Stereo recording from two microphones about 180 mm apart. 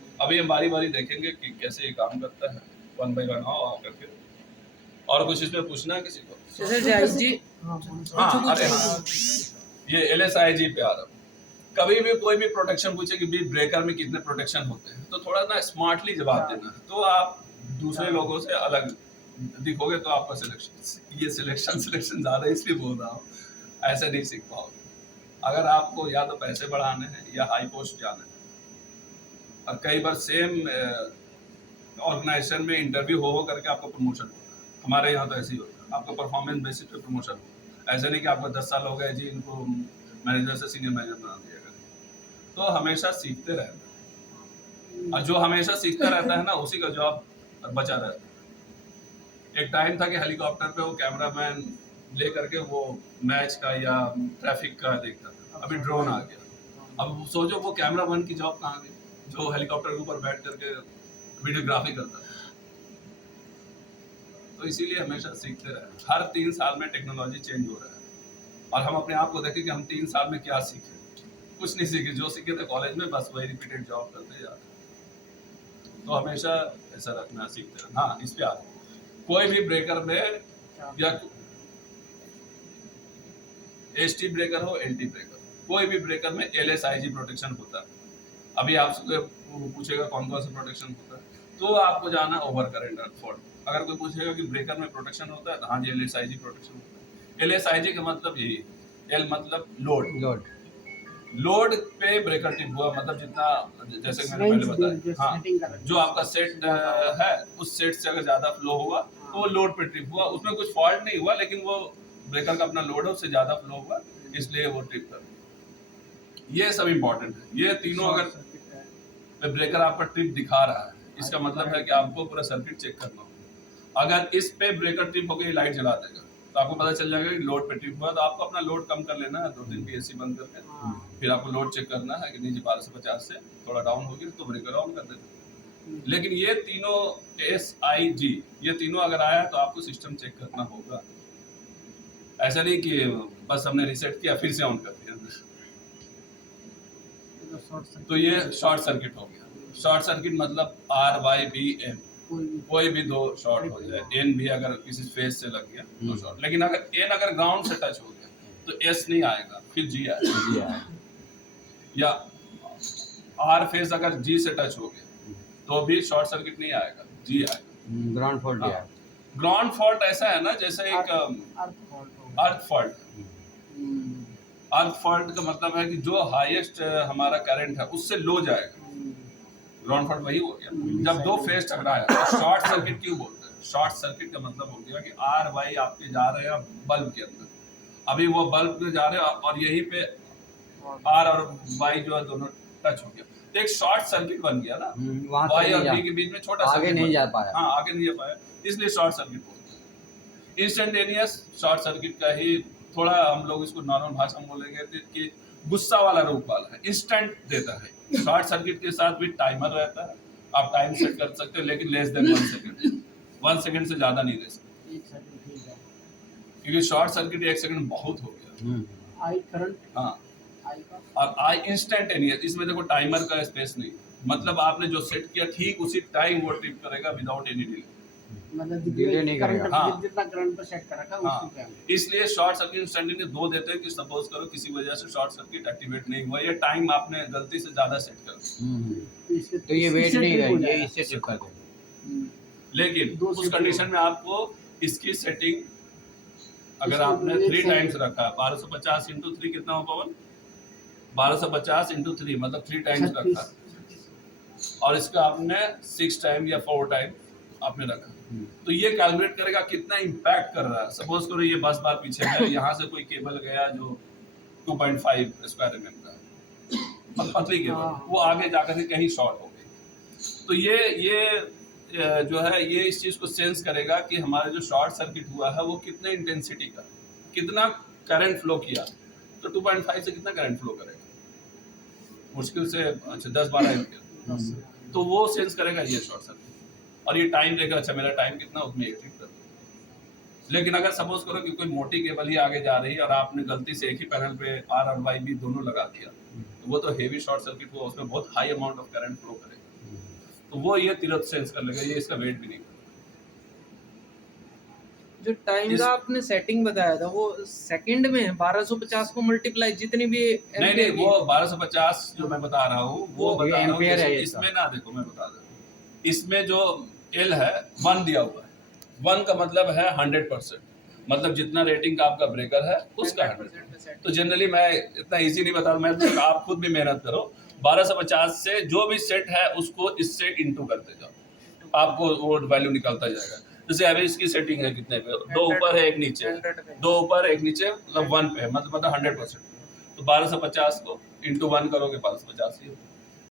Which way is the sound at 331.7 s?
10° left (ahead or behind).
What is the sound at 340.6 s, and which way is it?
A man's voice, 15° left (ahead or behind).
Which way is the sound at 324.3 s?
15° left (ahead or behind).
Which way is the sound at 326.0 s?
10° left (ahead or behind).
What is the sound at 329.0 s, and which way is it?
A man's voice, 10° left (ahead or behind).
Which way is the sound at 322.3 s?
15° left (ahead or behind).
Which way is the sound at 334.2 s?
15° left (ahead or behind).